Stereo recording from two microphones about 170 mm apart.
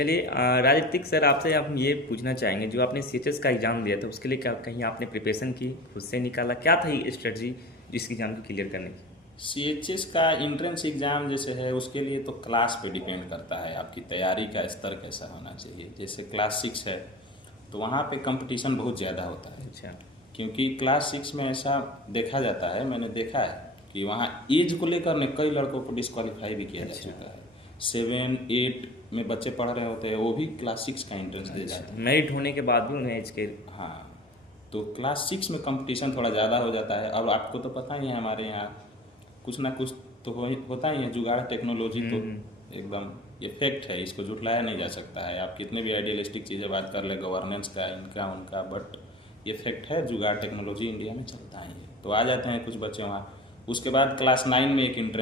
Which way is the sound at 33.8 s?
30° left (ahead or behind).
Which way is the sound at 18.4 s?
30° left (ahead or behind).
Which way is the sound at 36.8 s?
30° left (ahead or behind).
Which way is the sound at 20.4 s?
30° left (ahead or behind).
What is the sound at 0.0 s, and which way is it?
Speech, 70° left (ahead or behind).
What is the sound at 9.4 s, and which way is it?
Speech, 30° left (ahead or behind).